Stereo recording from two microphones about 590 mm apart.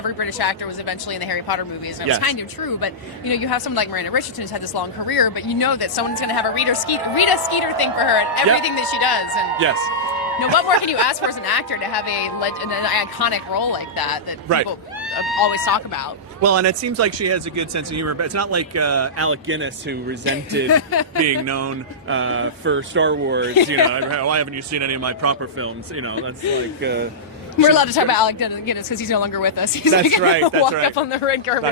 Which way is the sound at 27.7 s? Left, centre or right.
Left.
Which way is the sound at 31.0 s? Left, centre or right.
Left.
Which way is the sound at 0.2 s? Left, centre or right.
Left.